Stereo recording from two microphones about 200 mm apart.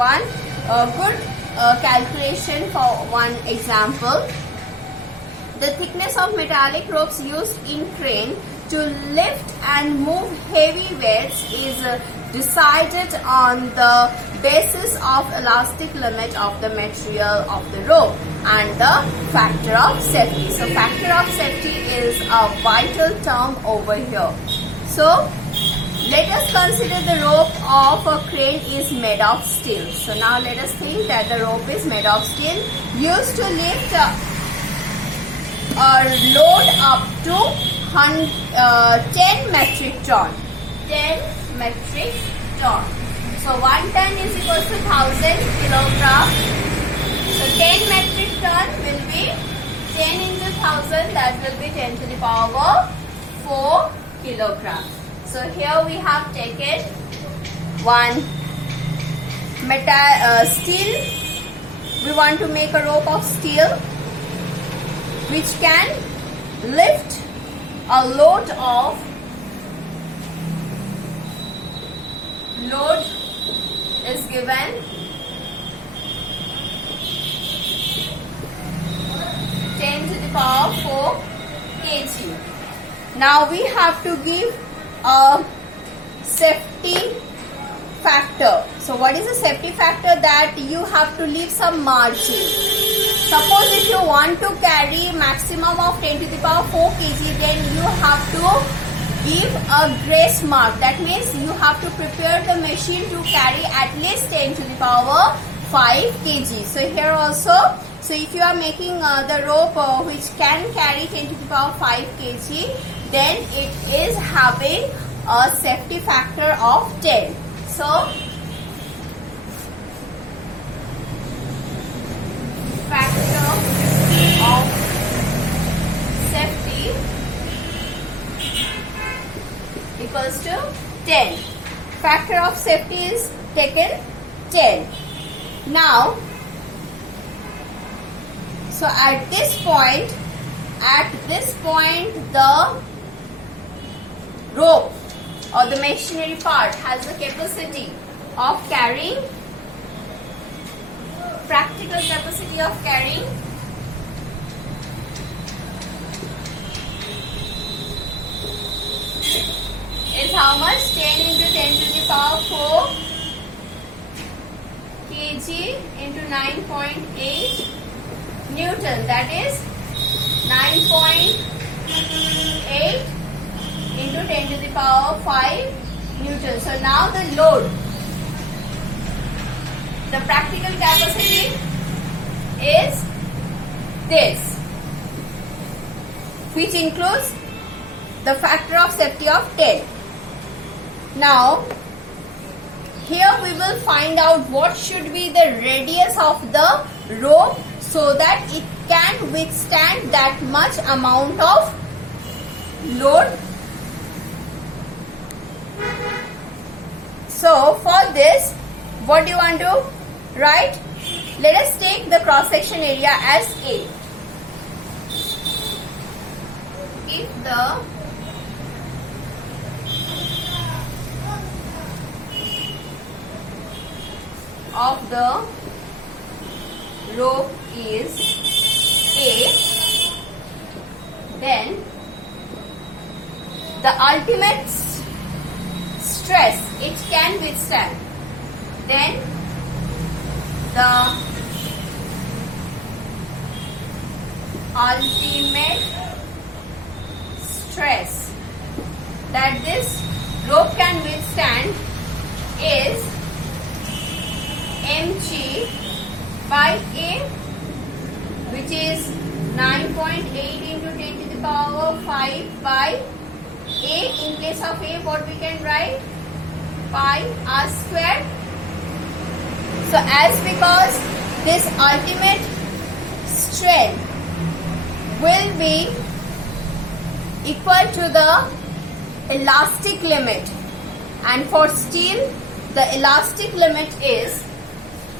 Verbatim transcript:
One uh, good uh, calculation for one example. The thickness of metallic ropes used in crane to lift and move heavy weights is uh, decided on the basis of elastic limit of the material of the rope and the factor of safety. So factor of safety is a vital term over here. So let us consider the rope of a crane is made of steel. So now let us think that the rope is made of steel used to lift a, a load up to ten metric ton. ten metric ton. So one ton is equal to one thousand kilogram. So ten metric ton will be ten into one thousand, that will be ten to the power four kilogram. So here we have taken one metal uh, steel. We want to make a rope of steel which can lift a load of load is given ten to the power four kilograms. Now we have to give a safety factor. So what is the safety factor? That you have to leave some margin. Suppose if you want to carry maximum of ten to the power four kilograms, then you have to give a grace mark. That means you have to prepare the machine to carry at least ten to the power five kilograms. So here also, so if you are making uh, the rope uh, which can carry ten to the power five kilograms, then it is having a safety factor of ten. So factor of safety equals to ten. Factor of safety is taken ten. Now, so at this point, at this point the rope or the machinery part has the capacity of carrying, practical capacity of carrying is how much? ten into ten to the power four kilograms into nine point eight Newton, that is nine point eight into ten to the power five Newton. So now the load, the practical capacity is this, which includes the factor of safety of ten. Now here we will find out what should be the radius of the rope so that it can withstand that much amount of load. So for this, what do you want to write? Let us take the cross section area as A. If the of the rope is A, then the ultimate stress it can withstand, then the ultimate stress that this rope can withstand is mg by A, which is nine point eight into ten to the power five by A. In place of A, what we can write? Pi r squared. So as because this ultimate strength will be equal to the elastic limit, and for steel the elastic limit is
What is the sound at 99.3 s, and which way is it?
A woman's voice, 15° right (ahead or behind).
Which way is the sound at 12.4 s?
15° right (ahead or behind).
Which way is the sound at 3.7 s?
15° right (ahead or behind).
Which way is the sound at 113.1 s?
15° right (ahead or behind).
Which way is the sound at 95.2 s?
15° right (ahead or behind).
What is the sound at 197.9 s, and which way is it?
A woman's voice, 15° right (ahead or behind).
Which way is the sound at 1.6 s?
15° right (ahead or behind).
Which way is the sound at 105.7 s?
15° right (ahead or behind).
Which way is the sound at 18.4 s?
15° right (ahead or behind).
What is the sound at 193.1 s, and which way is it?
A woman's voice, 15° right (ahead or behind).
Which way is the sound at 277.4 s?
15° right (ahead or behind).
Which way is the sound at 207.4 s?
15° right (ahead or behind).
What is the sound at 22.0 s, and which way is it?
A woman's voice, 15° right (ahead or behind).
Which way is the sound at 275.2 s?
20° right (ahead or behind).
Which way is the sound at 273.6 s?
20° right (ahead or behind).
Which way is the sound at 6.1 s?
15° right (ahead or behind).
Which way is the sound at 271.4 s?
15° right (ahead or behind).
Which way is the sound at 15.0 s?
15° right (ahead or behind).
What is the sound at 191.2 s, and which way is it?
A woman's voice, 15° right (ahead or behind).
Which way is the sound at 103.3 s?
15° right (ahead or behind).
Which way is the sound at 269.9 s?
Centre (ahead or behind).